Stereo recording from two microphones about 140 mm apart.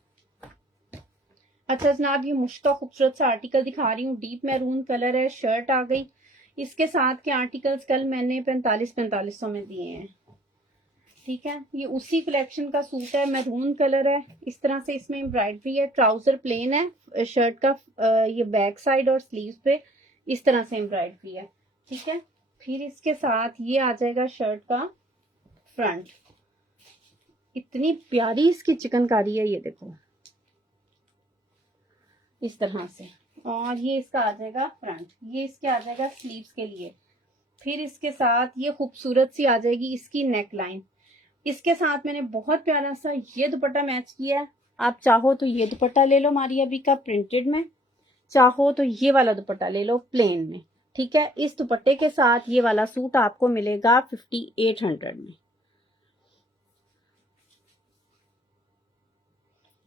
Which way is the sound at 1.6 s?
65° right (ahead or behind).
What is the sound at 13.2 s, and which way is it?
A woman's voice, 55° right (ahead or behind).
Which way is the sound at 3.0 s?
70° right (ahead or behind).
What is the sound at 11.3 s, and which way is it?
A woman's voice, 65° right (ahead or behind).